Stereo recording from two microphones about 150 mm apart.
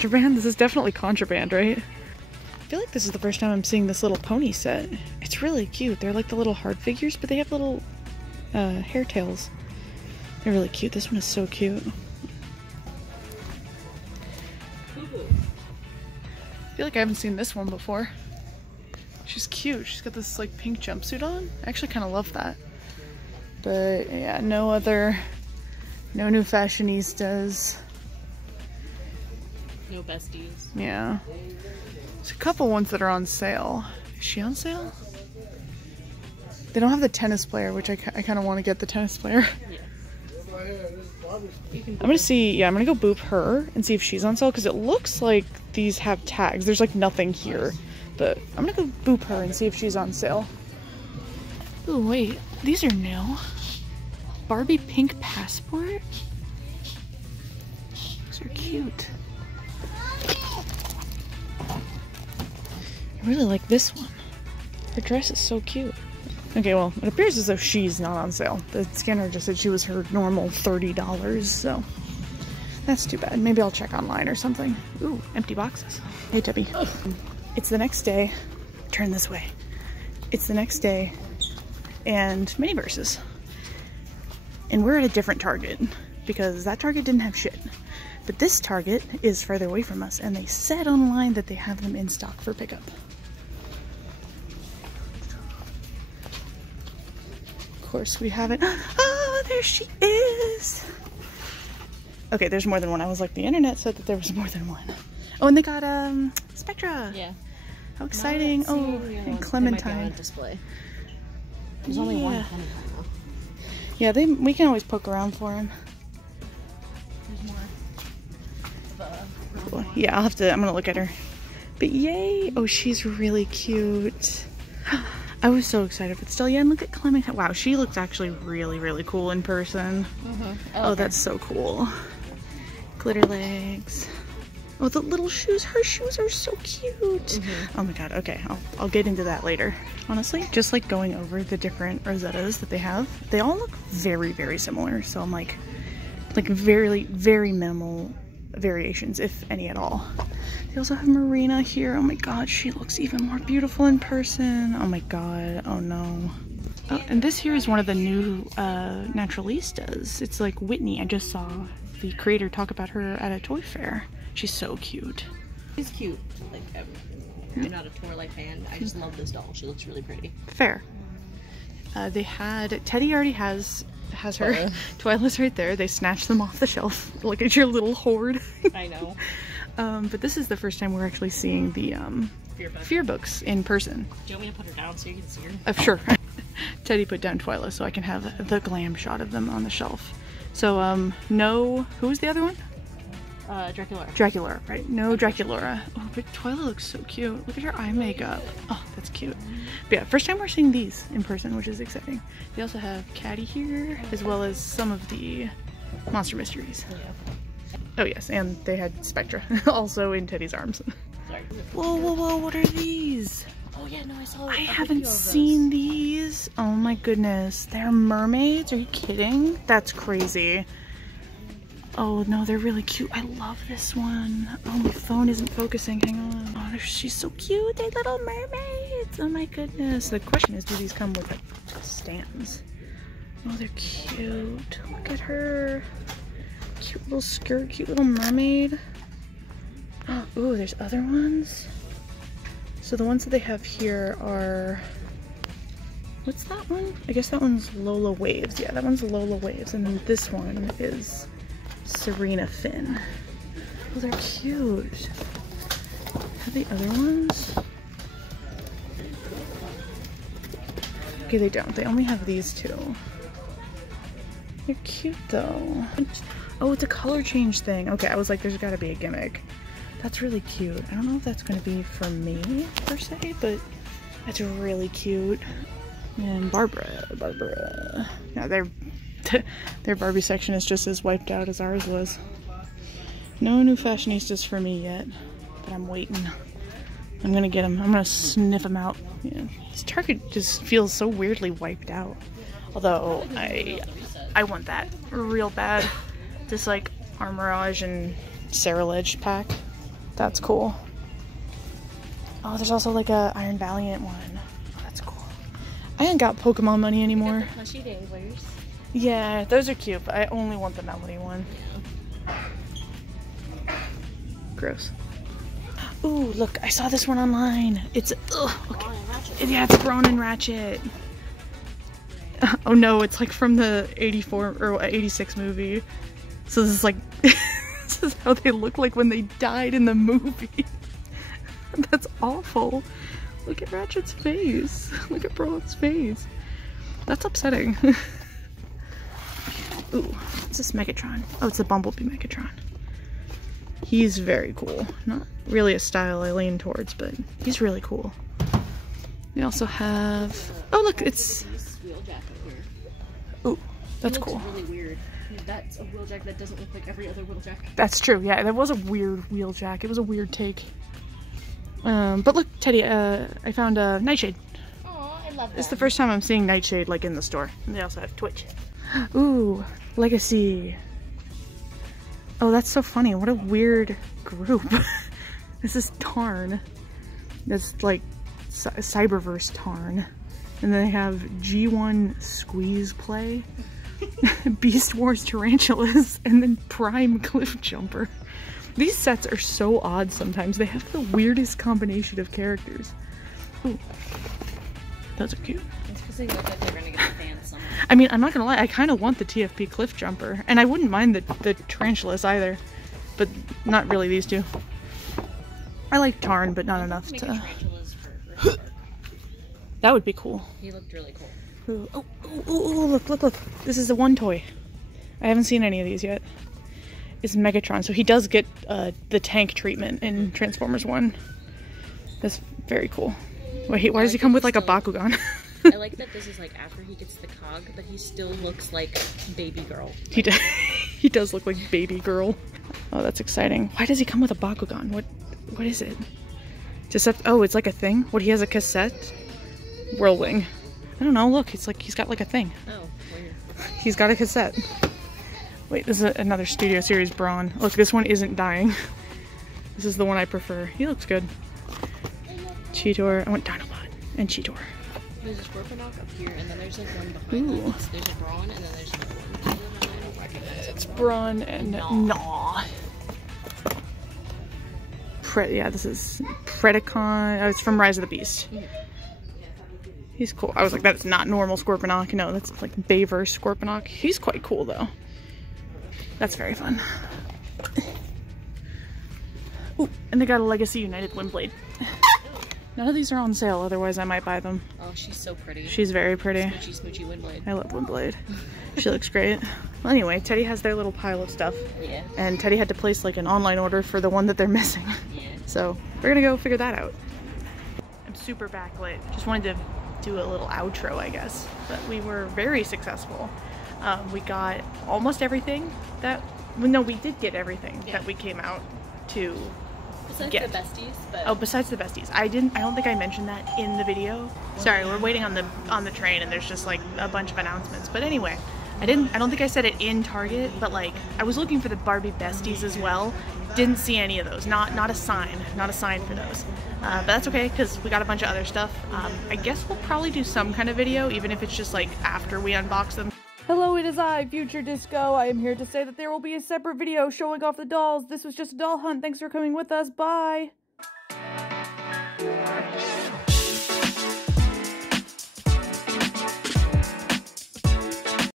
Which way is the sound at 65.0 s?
5° right (ahead or behind).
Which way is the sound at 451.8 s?
35° right (ahead or behind).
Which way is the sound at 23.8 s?
25° right (ahead or behind).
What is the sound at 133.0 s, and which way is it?
Speech, 5° right (ahead or behind).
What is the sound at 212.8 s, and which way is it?
Speech, 20° right (ahead or behind).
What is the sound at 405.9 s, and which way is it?
A woman's voice, 20° right (ahead or behind).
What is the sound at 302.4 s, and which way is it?
Speech, 15° right (ahead or behind).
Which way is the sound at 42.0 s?
5° right (ahead or behind).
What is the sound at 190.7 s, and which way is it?
Speech, 5° right (ahead or behind).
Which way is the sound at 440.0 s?
5° right (ahead or behind).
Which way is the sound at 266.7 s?
30° left (ahead or behind).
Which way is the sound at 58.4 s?
15° right (ahead or behind).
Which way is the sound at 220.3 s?
15° right (ahead or behind).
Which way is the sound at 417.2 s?
5° right (ahead or behind).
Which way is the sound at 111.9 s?
30° right (ahead or behind).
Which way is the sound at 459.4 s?
45° right (ahead or behind).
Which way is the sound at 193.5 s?
10° right (ahead or behind).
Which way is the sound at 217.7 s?
15° right (ahead or behind).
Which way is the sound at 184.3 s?
45° right (ahead or behind).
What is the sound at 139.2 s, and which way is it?
Speech, 15° right (ahead or behind).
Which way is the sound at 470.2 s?
5° right (ahead or behind).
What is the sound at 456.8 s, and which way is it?
Speech, 20° right (ahead or behind).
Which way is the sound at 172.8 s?
15° right (ahead or behind).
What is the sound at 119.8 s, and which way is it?
A woman's voice, 10° right (ahead or behind).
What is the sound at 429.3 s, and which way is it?
Speech, 90° right.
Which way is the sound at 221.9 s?
10° right (ahead or behind).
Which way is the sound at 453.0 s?
5° right (ahead or behind).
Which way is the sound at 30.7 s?
5° right (ahead or behind).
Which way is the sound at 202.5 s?
5° right (ahead or behind).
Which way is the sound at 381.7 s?
20° right (ahead or behind).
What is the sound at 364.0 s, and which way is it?
Speech, 5° right (ahead or behind).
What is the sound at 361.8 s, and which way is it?
A woman's voice, 25° right (ahead or behind).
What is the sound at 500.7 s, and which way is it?
A woman's voice, centre (ahead or behind).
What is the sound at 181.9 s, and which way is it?
Speech, 5° right (ahead or behind).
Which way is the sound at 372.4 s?
15° right (ahead or behind).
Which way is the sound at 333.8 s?
5° right (ahead or behind).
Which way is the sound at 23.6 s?
25° right (ahead or behind).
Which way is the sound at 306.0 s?
20° right (ahead or behind).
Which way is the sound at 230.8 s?
20° left (ahead or behind).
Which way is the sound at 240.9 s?
30° left (ahead or behind).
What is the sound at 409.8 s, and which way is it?
Speech, 40° right (ahead or behind).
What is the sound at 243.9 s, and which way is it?
Speech, 20° left (ahead or behind).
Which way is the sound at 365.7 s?
5° left (ahead or behind).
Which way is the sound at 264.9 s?
35° left (ahead or behind).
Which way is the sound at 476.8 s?
20° right (ahead or behind).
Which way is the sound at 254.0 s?
25° left (ahead or behind).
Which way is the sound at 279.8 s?
20° right (ahead or behind).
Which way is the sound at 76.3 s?
25° right (ahead or behind).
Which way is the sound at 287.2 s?
35° right (ahead or behind).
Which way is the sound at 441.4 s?
Centre (ahead or behind).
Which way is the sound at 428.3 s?
90° right.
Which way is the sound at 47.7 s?
Centre (ahead or behind).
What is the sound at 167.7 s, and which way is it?
Speech, 90° right.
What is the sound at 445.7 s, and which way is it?
Speech, 10° right (ahead or behind).